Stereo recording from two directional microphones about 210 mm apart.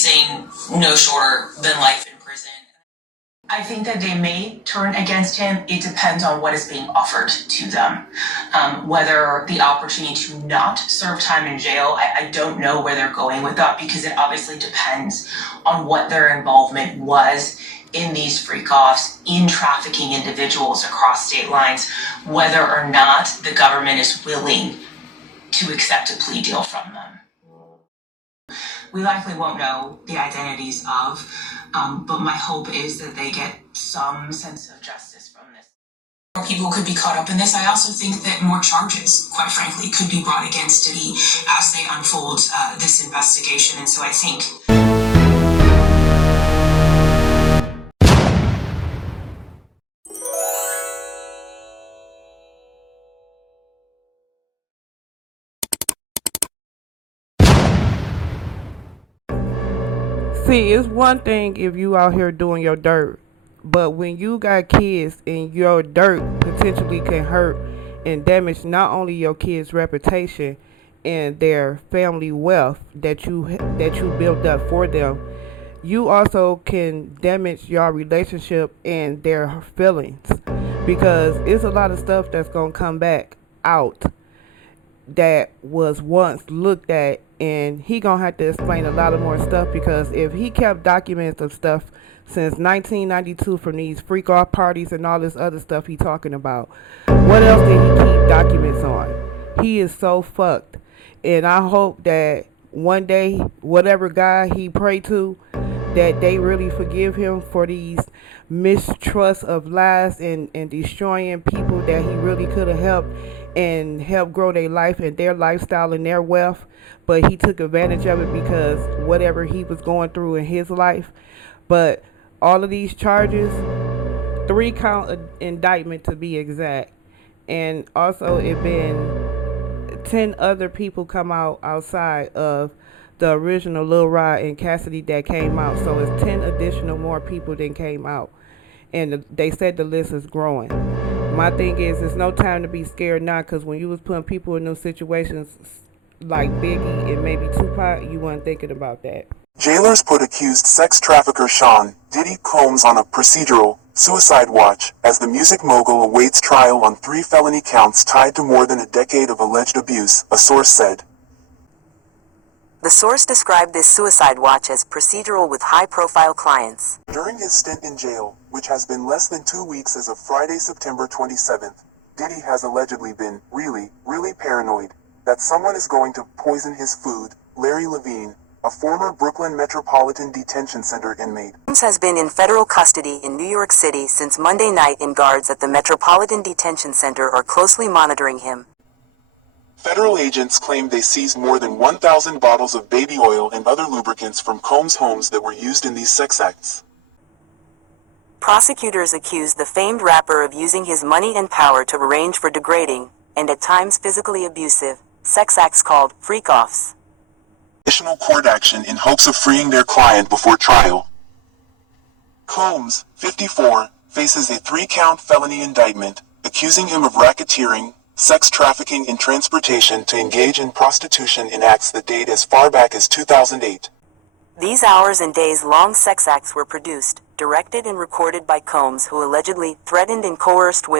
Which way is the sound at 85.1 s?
45° right (ahead or behind).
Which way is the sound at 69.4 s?
45° right (ahead or behind).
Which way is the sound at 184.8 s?
55° right (ahead or behind).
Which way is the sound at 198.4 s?
50° right (ahead or behind).